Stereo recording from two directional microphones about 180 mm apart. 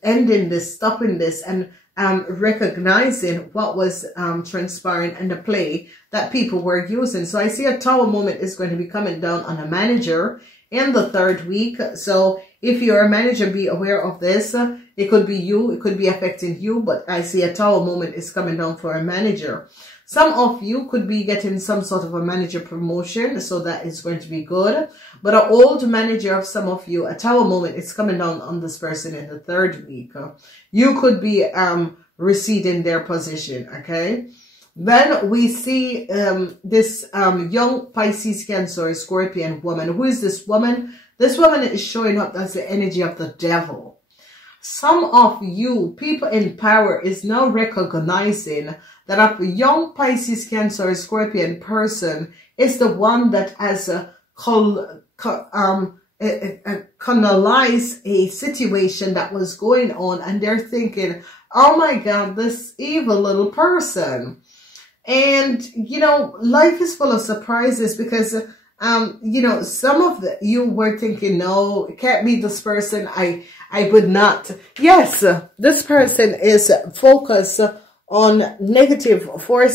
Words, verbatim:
ending this, stopping this, and um, recognizing what was um, transpiring and the play that people were using. So I see a Tower moment is going to be coming down on a manager in the third week. So if you're a manager, be aware of this. It could be you, it could be affecting you, but I see a Tower moment is coming down for a manager. Some of you could be getting some sort of a manager promotion, so that is going to be good. But an old manager of some of you, a Tower moment is coming down on this person in the third week. You could be um, receding their position, okay? Then we see um, this um, young Pisces, Cancer, Scorpion woman. Who is this woman? This woman is showing up as the energy of the devil. Some of you, people in power, is now recognizing that a young Pisces, Cancer, Scorpion person is the one that has a, um, a, a, canalized a situation that was going on, and they're thinking, oh my God, this evil little person. And, you know, life is full of surprises because, um, you know, some of the, you were thinking, no, it can't be this person. I, I would not. Yes, this person is focused on negative forces.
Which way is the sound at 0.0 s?
20° left (ahead or behind).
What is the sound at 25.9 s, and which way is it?
Speech, 20° left (ahead or behind).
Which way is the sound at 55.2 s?
15° left (ahead or behind).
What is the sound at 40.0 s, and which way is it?
A woman's voice, 20° left (ahead or behind).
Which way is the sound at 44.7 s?
25° left (ahead or behind).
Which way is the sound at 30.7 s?
20° left (ahead or behind).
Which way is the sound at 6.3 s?
15° left (ahead or behind).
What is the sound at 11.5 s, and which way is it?
Speech, 15° left (ahead or behind).